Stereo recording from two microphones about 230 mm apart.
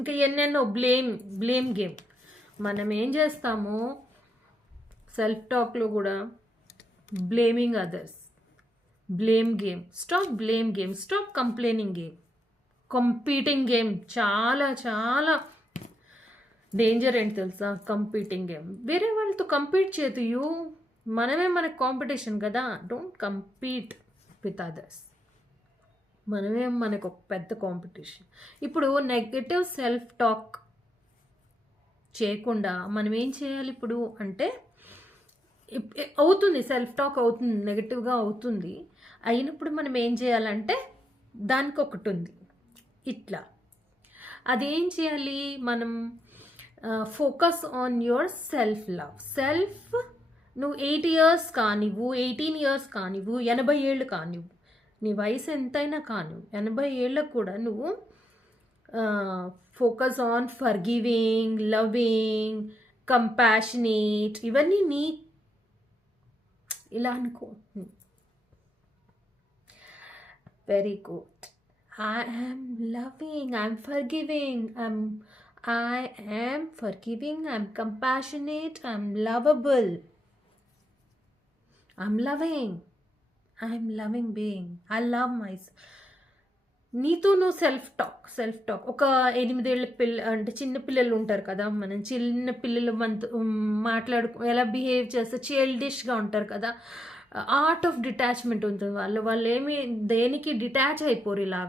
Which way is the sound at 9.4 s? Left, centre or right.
Centre.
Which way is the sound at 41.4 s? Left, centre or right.
Centre.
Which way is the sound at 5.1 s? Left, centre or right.
Centre.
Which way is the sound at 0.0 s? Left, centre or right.
Centre.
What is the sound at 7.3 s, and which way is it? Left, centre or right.
A woman's voice, centre.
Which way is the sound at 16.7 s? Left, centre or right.
Centre.